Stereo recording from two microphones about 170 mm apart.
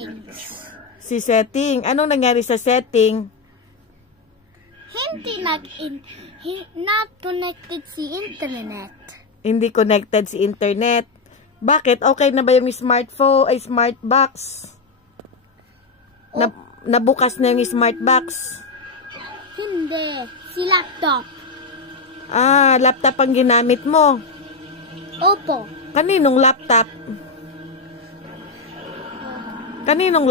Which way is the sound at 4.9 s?
30° right (ahead or behind).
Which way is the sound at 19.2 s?
25° right (ahead or behind).